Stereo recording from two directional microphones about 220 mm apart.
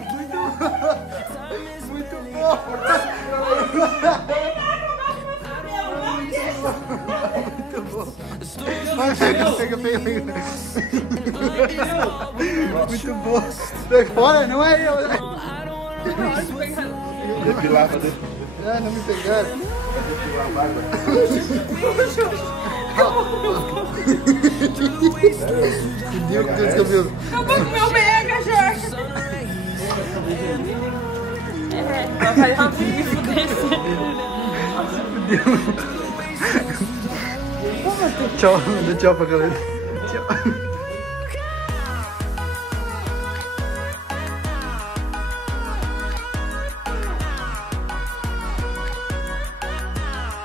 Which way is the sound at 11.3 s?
Centre (ahead or behind).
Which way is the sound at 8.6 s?
Centre (ahead or behind).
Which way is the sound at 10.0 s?
15° right (ahead or behind).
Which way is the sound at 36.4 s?
Centre (ahead or behind).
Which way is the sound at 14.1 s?
25° left (ahead or behind).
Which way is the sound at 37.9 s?
Centre (ahead or behind).